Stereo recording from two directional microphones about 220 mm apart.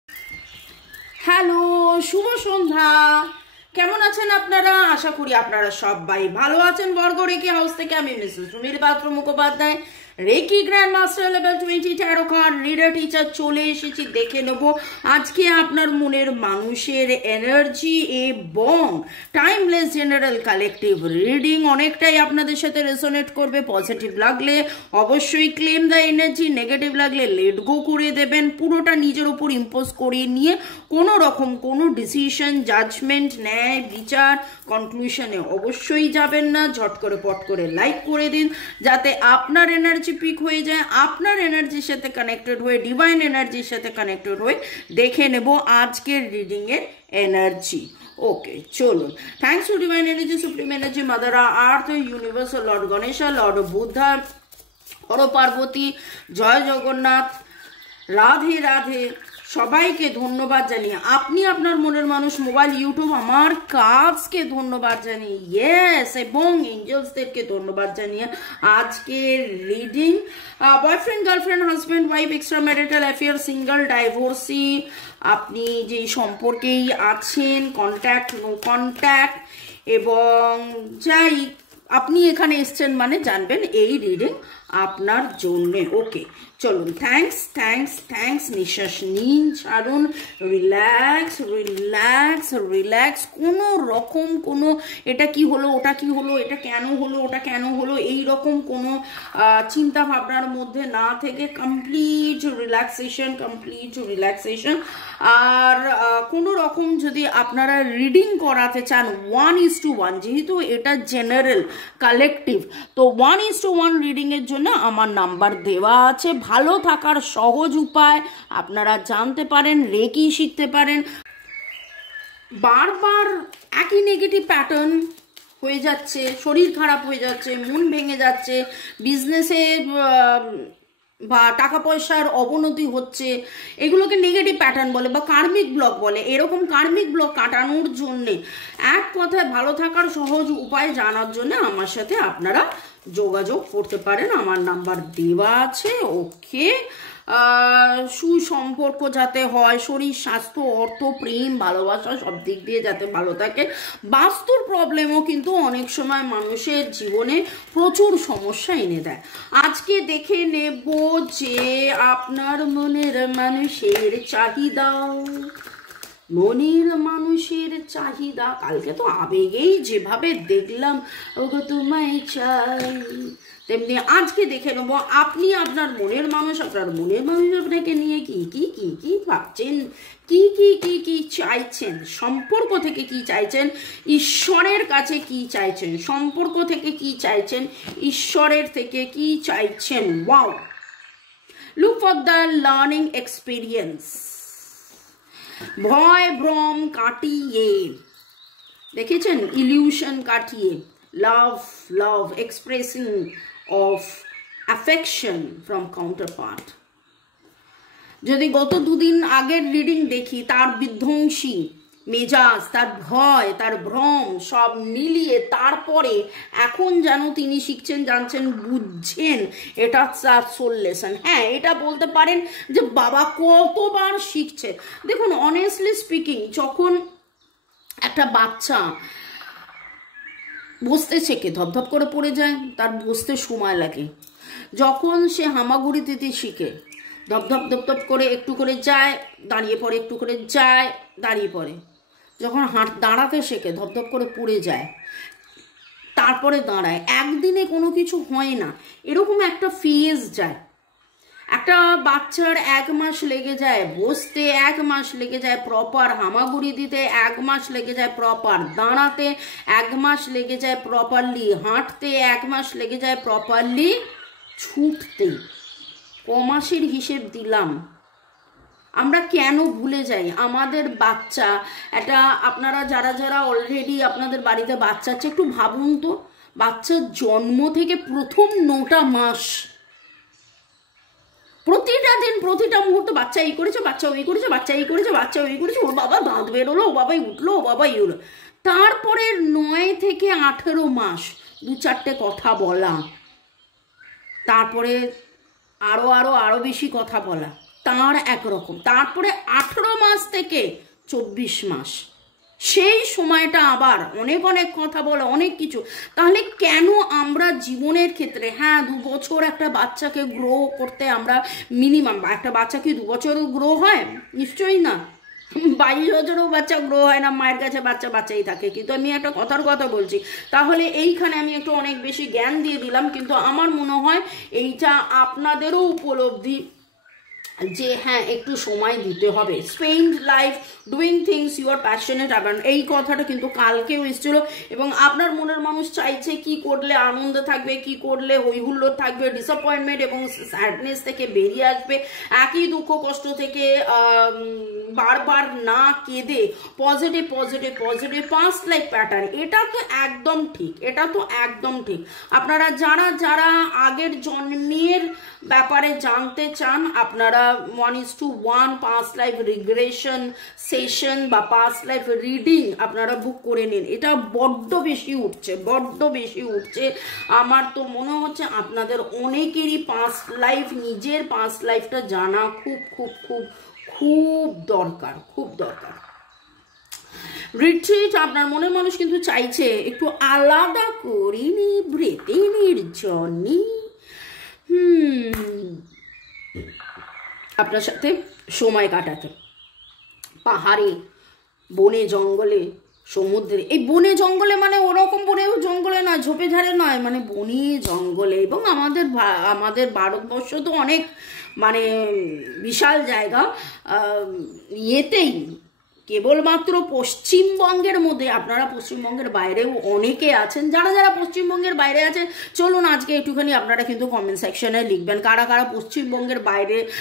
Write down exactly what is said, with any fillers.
Hello, শুভ সন্ধ্যা। কেমন আছেন আপনারা? আশা করি আপনারা সবাই ভালো আছেন। বর্গ রেকি হাউস থেকে আমি মিসেস সুমির পাত্র Mukhopadhyay, reiki grand master level twenty taro card reader teacher চলে এসেছি। দেখে নেব আজকে আপনার মনের মানুষের এনার্জি এবং টাইমলেস জেনারেল কালেকটিভ রিডিং অনেকটাই আপনাদের সাথে রেজোনেট করবে। পজিটিভ লাগলে অবশ্যই ক্লেম দ্য এনার্জি, নেগেটিভ লাগলে লেট গো করে দেবেন। পুরোটা নিজের উপর ইম্পোজ করিয়ে নিয়ে কোনো রকম কোনো ডিসিশন, জাজমেন্ট, ন্যায় বিচার, কনক্লুশনে অবশ্যই যাবেন না। ঝট করে পট করে লাইক করে দিন যাতে আপনার এনার্জি পিক হয়ে যায়। আপনার এনার্জির সাথে কানেক্টেড হয়ে, ডিভাইন এনার্জির সাথে কানেক্টেড হয়ে দেখে নেব আজকের রিডিং এর এনার্জি। ওকে, চলুন। Thanks to divine energy, supreme energy, mother earth, universe, Lord Ganesha, Lord Buddha, হর পার্বতী, জয় জগন্নাথ, রাধে রাধে। সবাইকে ধন্যবাদ জানিয়ে আপনি আপনার মনের মানুষ মোবাইল ইউটিউব আমার কাজকে ধন্যবাদ জানিয়ে ইয়েস এবং এঞ্জেলসদেরকে ধন্যবাদ জানিয়ে আজকের reading boyfriend, girlfriend, husband, wife, extra marital affair, single, divorcee, আপনি যেই সম্পর্কেই আছেন, কন্ট্যাক্ট, নো কন্ট্যাক্ট, এবং যাই আপনি এখানে এসছেন মানে জানবেন এই রিডিং আপনার জন্য। ওকে, চলুন। থ্যাংকস থ্যাংকস থ্যাংকস নিঃশ্বাস নিন, ছাড়ুন, রিল্যাক্স রিল্যাক্স রিল্যাক্স। কোনো রকম কোনো এটা কি হলো, ওটা কি হলো, এটা কেন হলো, ওটা কেন হলো, এই রকম কোনো চিন্তা ভাবনার মধ্যে না থেকে কমপ্লিট রিল্যাক্সেশন, কমপ্লিট রিল্যাক্সেশন। আর কোনো রকম যদি আপনারা রিডিং করাতে চান ওয়ান ইজ টু ওয়ান, যেহেতু এটা জেনারেল কালেকটিভ, তো ওয়ান ইজ টু ওয়ান রিডিংয়ের জন্য আমার নাম্বার দেওয়া আছে। ভালো থাকার সহজ উপায় আপনারা জানতে পারেন, রেকি শিখতে পারেন। বারবার একই নেগেটিভ প্যাটার্ন হয়ে যাচ্ছে, শরীর খারাপ হয়ে যাচ্ছে, মন ভেঙে যাচ্ছে, বিজনেসে বা টাকা পয়সার অবনতি হচ্ছে, এগুলোকে নেগেটিভ প্যাটার্ন বলে বা কার্মিক ব্লক বলে। এরকম কার্মিক ব্লক কাটানোর জন্যে, এক কথায় ভালো থাকার সহজ উপায় জানার জন্য আমার সাথে আপনারা যোগাযোগ করতে পারেন। আমার নাম্বার দেওয়া আছে। ওকে, সুসম্পর্ক যাতে হয়, শরীর, স্বাস্থ্য, অর্থ, প্রেম, ভালোবাসা সব দিক দিয়ে যাতে ভালো থাকে। বাস্তুর প্রবলেমও কিন্তু অনেক সময় মানুষের জীবনে প্রচুর সমস্যা এনে দেয়। আজকে দেখে নেব যে আপনার মনের মানুষের চাহিদা, মনের মানুষের চাহিদা। কালকে তো আবেগেই যেভাবে দেখলাম ওগো তোমায় চাই, তেমনি আজকে দেখে নেবো আপনি আপনার মনের মানুষ, আপনার মনের মানুষ আপনাকে নিয়ে কি কি কি কি ভাবছেন, কি কি কি কি চাইছেন, সম্পর্ক থেকে কি চাইছেন, ঈশ্বরের কাছে কি চাইছেন, সম্পর্ক থেকে কি চাইছেন, ঈশ্বরের থেকে কি চাইছেন। Wow, look for the learning experience. ভয় ভ্রম কাটিয়ে, দেখেছেন, ইলিউশন কাটিয়ে, লাভ লাভ expressing of affection from counterpart। যদি গত দুদিন আগের রিডিং দেখি, তার বিধ্বংসী মেজাজ, তার ভয়, তার ভ্রম সব মিলিয়ে তারপরে এখন যেন তিনি শিখছেন, জানছেন, বুঝছেন এটা তার সোল লেসন। হ্যাঁ, এটা বলতে পারেন যে বাবা কতবার শিখছে। দেখুন, অনেস্টলি স্পিকিং, যখন একটা বাচ্চা বসতে শেখে, ধপধপ করে পড়ে যায়, তার বসতে সময় লাগে। যখন সে হামাগুড়ি দিতে শিখে, ধপধপ ধপধপ করে একটু করে যায়, দাঁড়িয়ে পড়ে, একটু করে যায়, দাঁড়িয়ে পড়ে। যখন হাঁট দাঁড়াতে শেখে, ধপধপ করে পড়ে যায়, তারপরে দাঁড়ায়। একদিনে কোনো কিছু হয় না, এরকম একটা ফেজ যায়। একটা বাচ্চার এক মাস লেগে যায় বসতে, এক মাস লেগে যায় প্রপার হামাগুড়ি দিতে, এক মাস লেগে যায় প্রপার দাঁড়াতে, এক মাস লেগে যায় প্রপারলি হাঁটতে, এক মাস লেগে যায় প্রপারলি ছুটতে। কমাসের হিসেব দিলাম। আমরা কেন ভুলে যাই? আমাদের বাচ্চা এটা, আপনারা যারা যারা অলরেডি আপনাদের বাড়িতে বাচ্চা আছে একটু ভাবুন তো, বাচ্চার জন্ম থেকে প্রথম নটা মাস প্রতিটা দিন প্রতিটা মুহূর্ত বাচ্চা এই করেছে, বাচ্চা ওই করেছে, বাচ্চা এই করেছে, বাচ্চা ওই করেছে, ওর বাবা দাঁত বেরোলো, ও বাবাই উঠলো, ও বাবাই উঠলো। তারপরে নয় থেকে আঠেরো মাস দু চারটে কথা বলা, তারপরে আরো আরো আরো বেশি কথা বলা, তার একরকম। তারপরে আঠেরো মাস থেকে চব্বিশ মাস, সেই সময়টা আবার অনেক অনেক কথা বলে, অনেক কিছু। তাহলে কেন আমরা জীবনের ক্ষেত্রে, হ্যাঁ দু বছর একটা বাচ্চাকে গ্রো করতে আমরা মিনিমাম, একটা বাচ্চা কি দু বছরও গ্রো হয়? নিশ্চয়ই না। বাইশ বছরও বাচ্চা গ্রো হয় না, মায়ের কাছে বাচ্চা বাচ্চাই থাকে। কিন্তু আমি একটা কথার কথা বলছি, তাহলে এইখানে আমি একটু অনেক বেশি জ্ঞান দিয়ে দিলাম, কিন্তু আমার মনে হয় এইটা আপনাদেরও উপলব্ধি যে হ্যাঁ একটু সময় দিতে হবে। Spend life doing things you R passionate about, এই কথাটা কিন্তু কালকেও এসেছিল। এবং আপনার মনের মানুষ চাইছে কি করলে আনন্দ থাকবে, কি করলে হৈহুল্লোড় থাকবে, ডিসঅ্যাপয়েন্টমেন্ট এবং স্যাডনেস থেকে বেরিয়ে আসবে, একই দুঃখ কষ্ট থেকে বারবার না কেঁদে positive positive positive past life pattern. এটা তো একদম ঠিক, এটা তো একদম ঠিক। আপনারা যারা যারা আগের জন্মের ব্যাপারে জানতে চান, আপনারা one is two one past life regression session বা পাস্ট লাইফ রিডিং আপনারা বুক করে নিন। এটা বড্ড বেশি উঠছে, বড্ড বেশি উঠছে। আমার তো মনে হচ্ছে আপনাদের অনেকেরই পাস্ট লাইফ, নিজের পাস্ট লাইফটা জানা খুব খুব খুব খুব দরকার, খুব দরকার। রিট্রিট, আপনার মনের মানুষ কিন্তু চাইছে একটু আলাদা করিনি ব্রেতেনের জন্য হুম আপনার সাথে সময় কাটাতে, পাহাড়ে, বনে জঙ্গলে, সমুদ্রে। এই বনে জঙ্গলে মানে ওরকম বনে জঙ্গলে নয়, ঝোপে ঝাড়ে নয়, মানে বনে জঙ্গলে। এবং আমাদের আমাদের ভারতবর্ষ তো অনেক মানে বিশাল জায়গা, ইয়েতেই কেবলমাত্র পশ্চিমবঙ্গের মধ্যে, আপনারা পশ্চিমবঙ্গের বাইরেও অনেকে আছেন। যারা যারা পশ্চিমবঙ্গের বাইরে আছেন চলুন আজকে একটুখানি আপনারা কিন্তু কমেন্ট সেকশনে লিখবেন কারা কারা পশ্চিমবঙ্গের বাইরে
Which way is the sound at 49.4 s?
50° left (ahead or behind).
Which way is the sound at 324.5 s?
50° left (ahead or behind).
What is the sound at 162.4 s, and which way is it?
Speech, 50° left (ahead or behind).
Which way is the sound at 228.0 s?
45° left (ahead or behind).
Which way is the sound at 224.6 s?
50° left (ahead or behind).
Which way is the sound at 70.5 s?
45° left (ahead or behind).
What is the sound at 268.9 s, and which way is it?
Speech, 50° left (ahead or behind).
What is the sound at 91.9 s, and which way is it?
A woman's voice, 50° left (ahead or behind).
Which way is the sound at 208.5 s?
45° left (ahead or behind).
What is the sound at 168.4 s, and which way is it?
Speech, 50° left (ahead or behind).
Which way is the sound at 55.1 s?
50° left (ahead or behind).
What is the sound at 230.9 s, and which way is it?
A woman's voice, 45° left (ahead or behind).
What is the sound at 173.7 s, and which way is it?
Speech, 50° left (ahead or behind).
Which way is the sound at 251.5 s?
45° left (ahead or behind).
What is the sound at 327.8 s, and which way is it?
A woman's voice, 50° left (ahead or behind).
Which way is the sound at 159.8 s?
50° left (ahead or behind).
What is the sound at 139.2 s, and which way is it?
Speech, 50° left (ahead or behind).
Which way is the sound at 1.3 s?
40° left (ahead or behind).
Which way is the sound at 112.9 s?
25° left (ahead or behind).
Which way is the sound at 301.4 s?
45° left (ahead or behind).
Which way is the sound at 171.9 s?
50° left (ahead or behind).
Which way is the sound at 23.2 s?
40° left (ahead or behind).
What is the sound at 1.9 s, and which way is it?
A woman's voice, 40° left (ahead or behind).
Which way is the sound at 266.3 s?
45° left (ahead or behind).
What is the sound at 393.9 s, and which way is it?
A woman's voice, 45° left (ahead or behind).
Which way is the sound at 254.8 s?
50° left (ahead or behind).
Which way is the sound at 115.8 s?
25° left (ahead or behind).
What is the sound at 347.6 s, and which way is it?
A woman's voice, 50° left (ahead or behind).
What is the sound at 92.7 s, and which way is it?
A woman's voice, 45° left (ahead or behind).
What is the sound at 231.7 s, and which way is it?
Speech, 45° left (ahead or behind).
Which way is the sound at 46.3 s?
50° left (ahead or behind).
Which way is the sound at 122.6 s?
50° left (ahead or behind).